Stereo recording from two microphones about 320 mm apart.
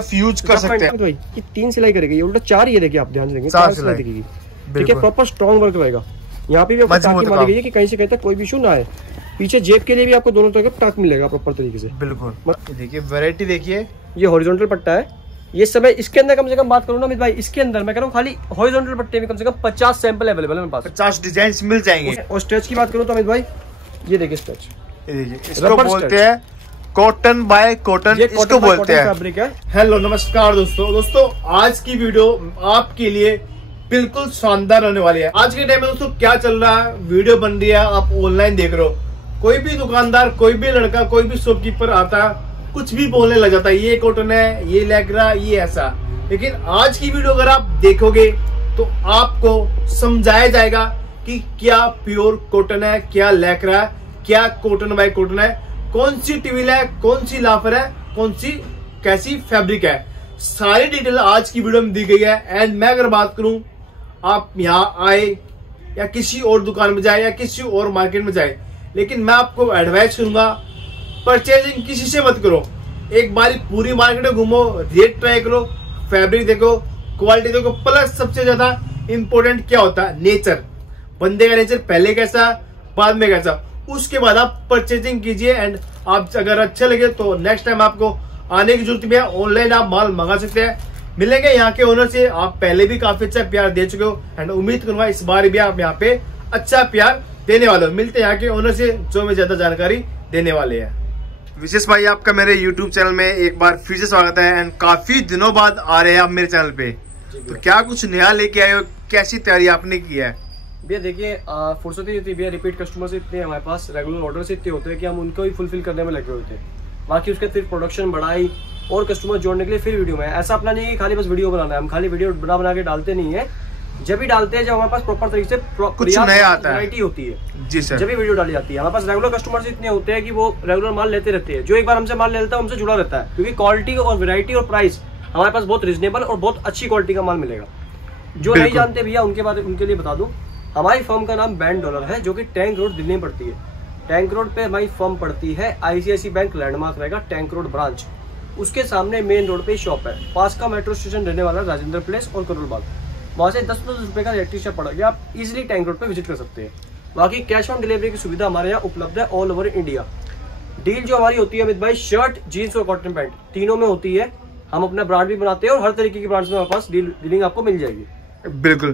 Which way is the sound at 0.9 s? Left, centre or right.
Right.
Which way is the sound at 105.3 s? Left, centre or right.
Centre.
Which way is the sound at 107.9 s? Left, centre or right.
Centre.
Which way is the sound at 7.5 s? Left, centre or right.
Right.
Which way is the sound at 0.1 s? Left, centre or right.
Centre.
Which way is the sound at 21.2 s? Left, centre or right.
Centre.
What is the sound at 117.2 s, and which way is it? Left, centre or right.
A man's voice, centre.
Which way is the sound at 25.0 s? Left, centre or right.
Centre.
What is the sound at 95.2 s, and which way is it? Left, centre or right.
Speech, centre.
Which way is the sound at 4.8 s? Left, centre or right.
Right.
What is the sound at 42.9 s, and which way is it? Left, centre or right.
A man's voice, centre.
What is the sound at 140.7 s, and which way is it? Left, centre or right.
Speech, centre.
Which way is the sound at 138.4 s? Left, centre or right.
Centre.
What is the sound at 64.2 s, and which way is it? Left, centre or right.
A man's voice, centre.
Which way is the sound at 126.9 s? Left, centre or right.
Centre.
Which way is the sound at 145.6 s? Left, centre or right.
Centre.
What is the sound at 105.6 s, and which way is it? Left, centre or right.
A man's voice, centre.